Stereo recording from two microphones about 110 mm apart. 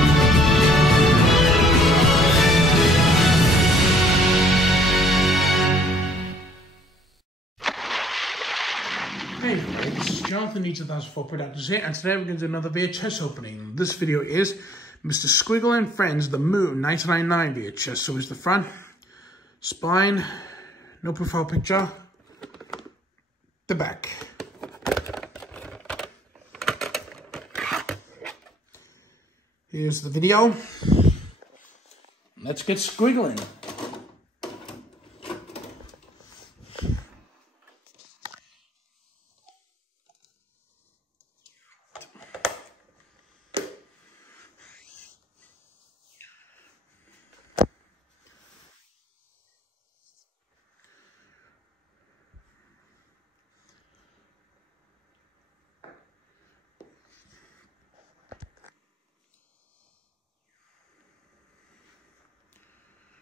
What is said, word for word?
Hey everybody, this is Jonathan, E two thousand four Productions here, and today we're going to do another V H S opening. This video is Mister Squiggle and Friends, The Moon, nineteen ninety-nine V H S. So here's the front, spine, no profile picture, the back. Here's the video. Let's get squiggling.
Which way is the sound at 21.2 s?
25° left (ahead or behind).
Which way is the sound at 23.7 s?
30° left (ahead or behind).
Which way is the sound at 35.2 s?
55° left (ahead or behind).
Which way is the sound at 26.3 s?
5° left (ahead or behind).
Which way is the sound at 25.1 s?
5° left (ahead or behind).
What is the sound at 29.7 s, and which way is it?
Speech, 30° left (ahead or behind).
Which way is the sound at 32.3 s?
50° left (ahead or behind).